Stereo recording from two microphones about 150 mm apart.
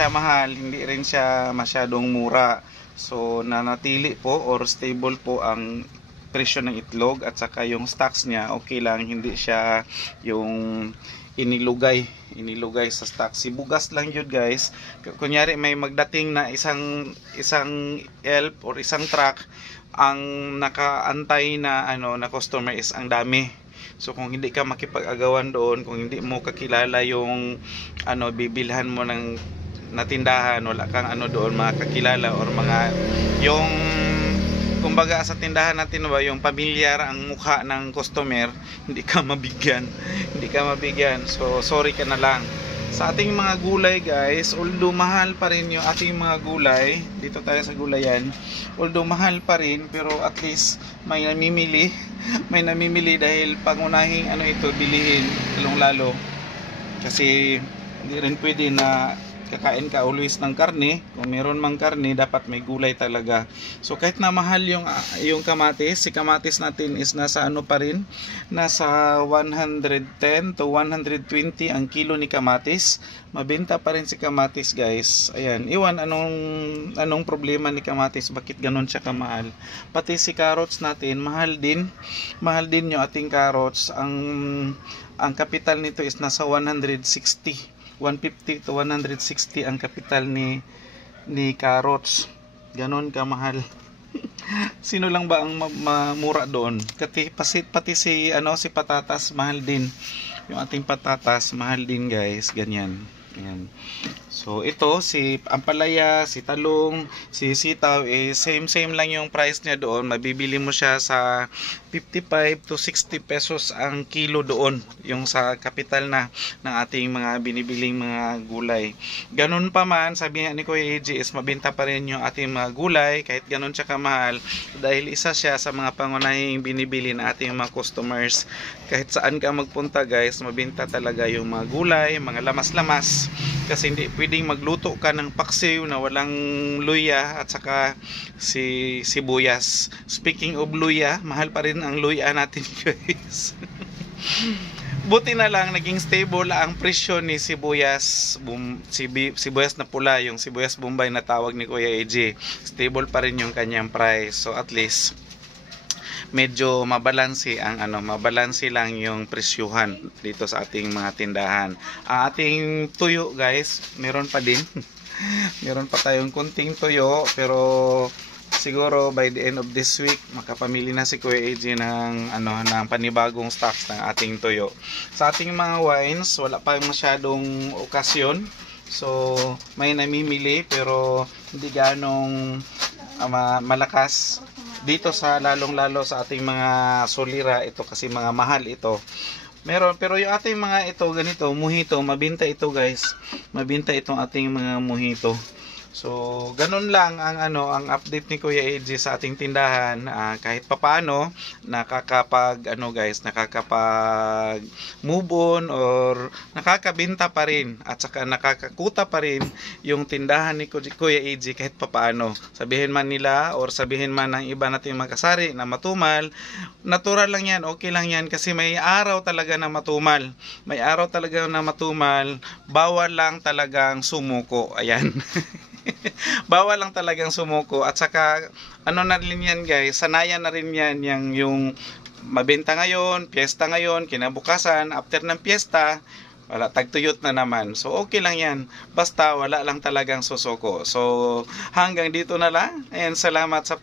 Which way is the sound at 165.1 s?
25° left (ahead or behind).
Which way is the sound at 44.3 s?
15° left (ahead or behind).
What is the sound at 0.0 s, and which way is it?
Speech, 15° left (ahead or behind).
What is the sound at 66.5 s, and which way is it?
Speech, 30° left (ahead or behind).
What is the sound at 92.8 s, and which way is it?
Speech, 10° left (ahead or behind).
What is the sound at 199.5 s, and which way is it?
Speech, 10° left (ahead or behind).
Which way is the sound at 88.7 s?
15° left (ahead or behind).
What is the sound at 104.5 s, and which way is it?
Speech, 10° left (ahead or behind).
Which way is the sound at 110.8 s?
5° right (ahead or behind).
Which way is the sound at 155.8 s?
5° right (ahead or behind).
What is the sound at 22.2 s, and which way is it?
A man's voice, 5° left (ahead or behind).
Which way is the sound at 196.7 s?
30° left (ahead or behind).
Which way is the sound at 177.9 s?
35° left (ahead or behind).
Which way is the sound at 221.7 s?
Centre (ahead or behind).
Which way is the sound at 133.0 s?
5° left (ahead or behind).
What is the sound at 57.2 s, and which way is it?
Speech, 35° left (ahead or behind).